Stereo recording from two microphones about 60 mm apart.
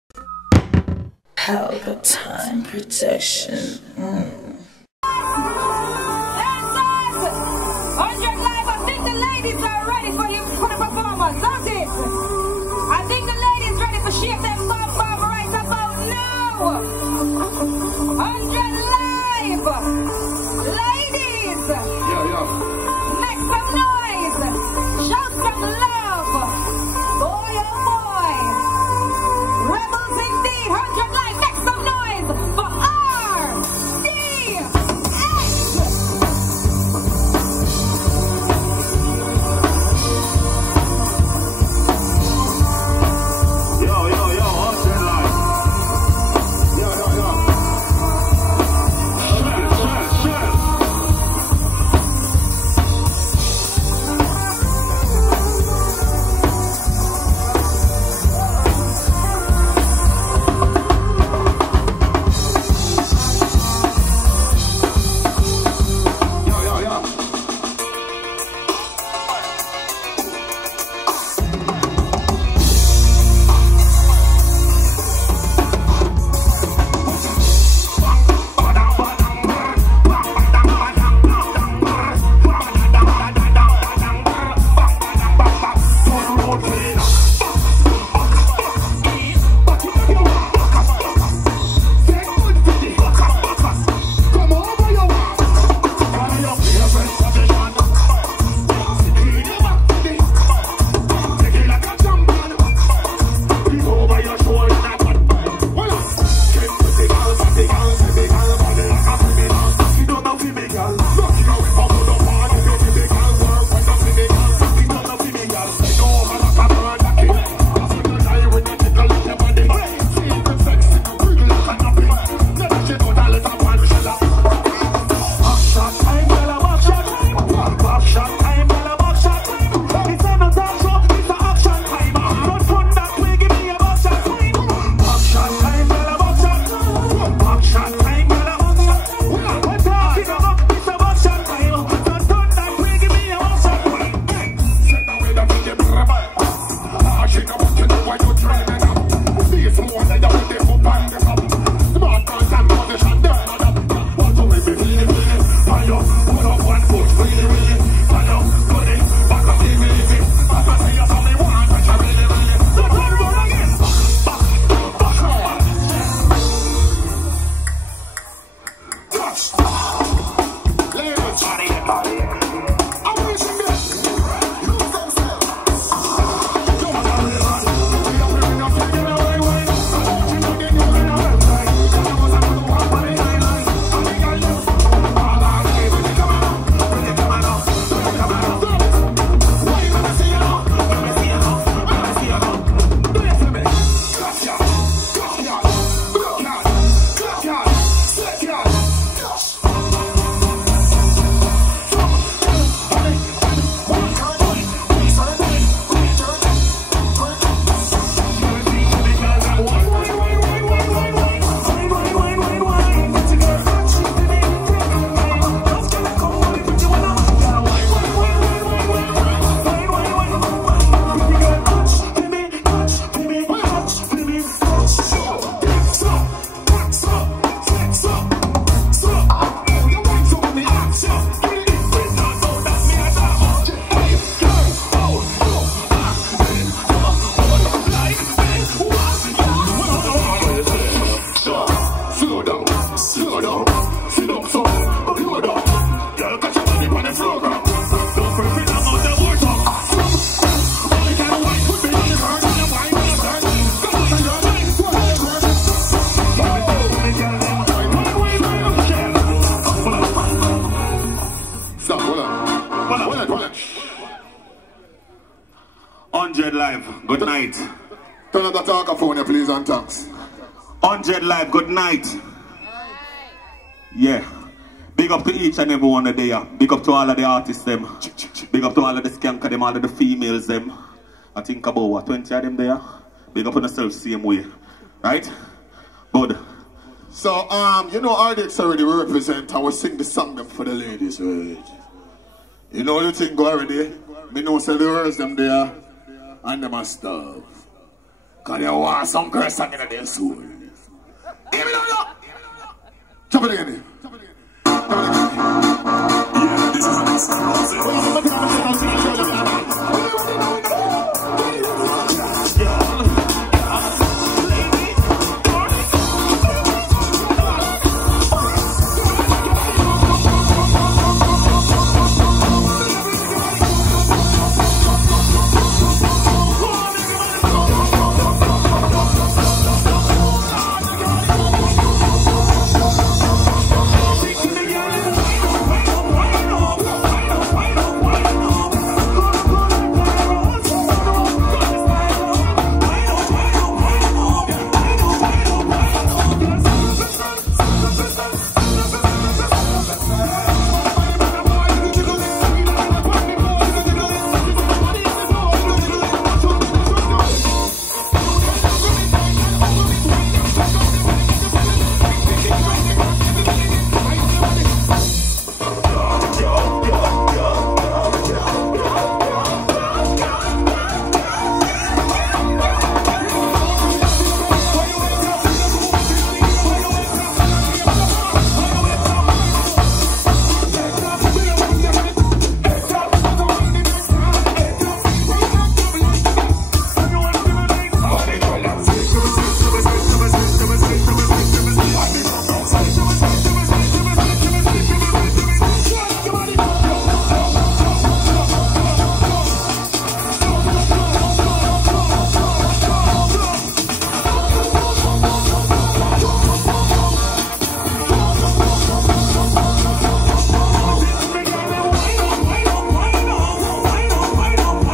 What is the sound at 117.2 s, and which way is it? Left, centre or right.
Music, left.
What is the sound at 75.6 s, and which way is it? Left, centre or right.
Music, left.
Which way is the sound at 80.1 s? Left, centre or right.
Left.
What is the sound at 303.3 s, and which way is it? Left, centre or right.
A man's voice, left.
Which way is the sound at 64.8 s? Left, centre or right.
Left.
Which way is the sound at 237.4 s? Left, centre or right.
Left.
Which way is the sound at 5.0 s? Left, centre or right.
Left.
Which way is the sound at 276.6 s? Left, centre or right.
Left.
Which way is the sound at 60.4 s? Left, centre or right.
Left.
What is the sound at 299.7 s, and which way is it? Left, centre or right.
A man's voice, left.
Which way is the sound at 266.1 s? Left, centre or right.
Left.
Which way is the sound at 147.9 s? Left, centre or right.
Left.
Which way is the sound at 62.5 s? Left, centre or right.
Left.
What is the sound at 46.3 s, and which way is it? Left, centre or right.
Music, left.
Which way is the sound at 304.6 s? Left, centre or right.
Left.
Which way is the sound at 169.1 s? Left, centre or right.
Left.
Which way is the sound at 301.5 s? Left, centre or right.
Left.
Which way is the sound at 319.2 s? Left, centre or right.
Left.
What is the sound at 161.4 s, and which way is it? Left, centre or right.
Music, left.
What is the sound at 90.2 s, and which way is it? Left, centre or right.
Music, left.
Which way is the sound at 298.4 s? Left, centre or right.
Left.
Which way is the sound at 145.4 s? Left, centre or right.
Left.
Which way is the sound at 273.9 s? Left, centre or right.
Left.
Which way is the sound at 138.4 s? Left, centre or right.
Left.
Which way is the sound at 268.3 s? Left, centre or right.
Left.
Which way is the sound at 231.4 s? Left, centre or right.
Left.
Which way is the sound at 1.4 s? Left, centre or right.
Centre.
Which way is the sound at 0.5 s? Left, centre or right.
Centre.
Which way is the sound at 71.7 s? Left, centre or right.
Left.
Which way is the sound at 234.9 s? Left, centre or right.
Left.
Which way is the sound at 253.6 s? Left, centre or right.
Left.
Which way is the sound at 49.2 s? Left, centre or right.
Left.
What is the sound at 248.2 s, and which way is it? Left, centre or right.
Music, left.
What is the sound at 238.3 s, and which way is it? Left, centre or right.
Music, left.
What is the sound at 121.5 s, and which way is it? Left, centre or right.
Music, left.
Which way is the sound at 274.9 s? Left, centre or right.
Left.